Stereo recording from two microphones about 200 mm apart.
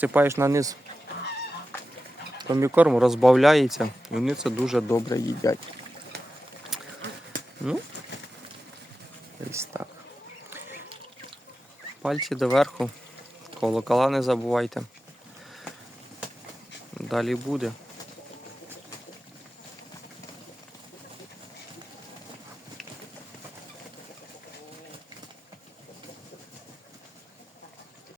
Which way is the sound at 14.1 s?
Centre (ahead or behind).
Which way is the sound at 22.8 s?
Centre (ahead or behind).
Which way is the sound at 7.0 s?
60° right (ahead or behind).